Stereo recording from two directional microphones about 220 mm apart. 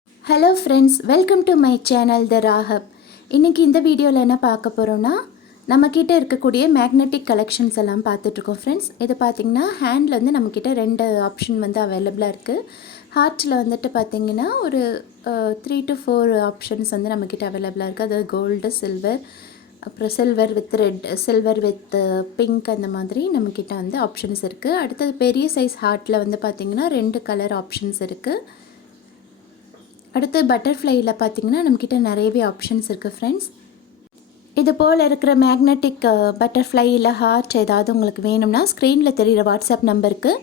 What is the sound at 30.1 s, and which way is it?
A woman's voice, 45° left (ahead or behind).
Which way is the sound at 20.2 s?
45° left (ahead or behind).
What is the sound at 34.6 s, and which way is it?
A woman's voice, 45° left (ahead or behind).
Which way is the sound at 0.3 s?
50° left (ahead or behind).